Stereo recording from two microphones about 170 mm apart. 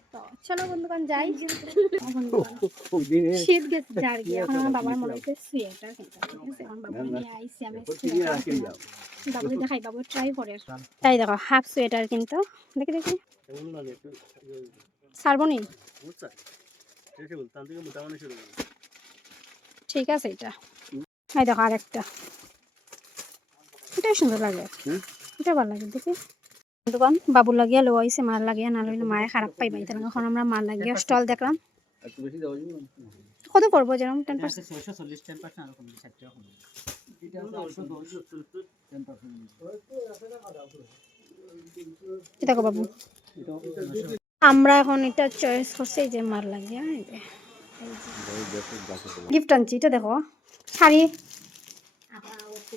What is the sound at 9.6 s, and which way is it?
Speech, 30° right (ahead or behind).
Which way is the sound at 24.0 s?
5° right (ahead or behind).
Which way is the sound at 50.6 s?
5° right (ahead or behind).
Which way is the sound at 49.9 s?
5° right (ahead or behind).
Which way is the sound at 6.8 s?
35° right (ahead or behind).